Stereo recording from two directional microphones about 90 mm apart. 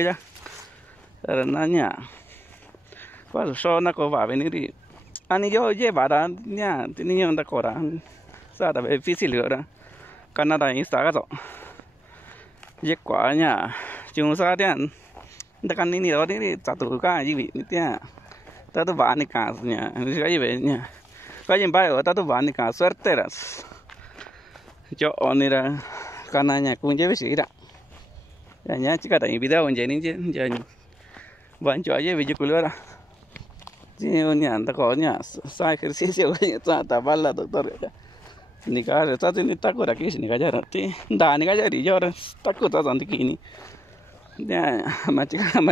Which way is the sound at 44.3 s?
25° left (ahead or behind).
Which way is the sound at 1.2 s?
20° left (ahead or behind).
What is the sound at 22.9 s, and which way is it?
Speech, 30° left (ahead or behind).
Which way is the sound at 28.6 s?
35° left (ahead or behind).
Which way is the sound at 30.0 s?
5° right (ahead or behind).